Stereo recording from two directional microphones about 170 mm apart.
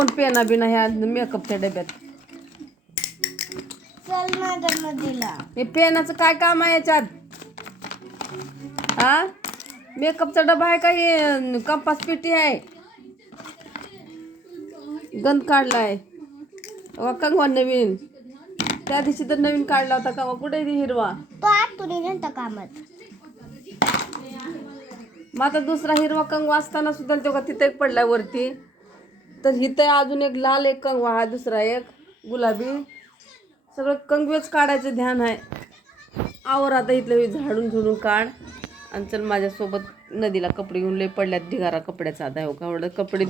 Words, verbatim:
पेना बिना ह्या मेकअपच्या डब्यात चल माझ्या नदीला. हे पेनाचं काय काम आहे याच्यात? हा मेकअपचा डबा आहे का हे कंपास पेटी आहे? गंध काढलाय कंगवा नवीन. त्या दिवशी तर नवीन काढला होता कंगवा. कुठे हिरवा कामात मग आता दुसरा हिरवा कंगवा असताना सुद्धा तो का तिथे एक पडलाय वरती. तर इथे अजून एक लाल एक कंगवा हा दुसरा एक गुलाबी. सगळं कंगवेच काढायचं ध्यान आहे. आवर आता इथलं झाडून झुडून काढ आणि चल माझ्यासोबत नदीला. कपडे घेऊन लय पडल्यात ढिगारा कपड्याचा. आता हो का एवढं कपडे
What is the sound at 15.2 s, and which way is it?
A woman's voice, 10° left (ahead or behind).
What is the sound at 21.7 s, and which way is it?
Speech, 10° right (ahead or behind).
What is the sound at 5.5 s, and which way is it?
A woman's voice, 15° left (ahead or behind).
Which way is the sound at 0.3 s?
10° left (ahead or behind).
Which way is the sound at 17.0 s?
10° left (ahead or behind).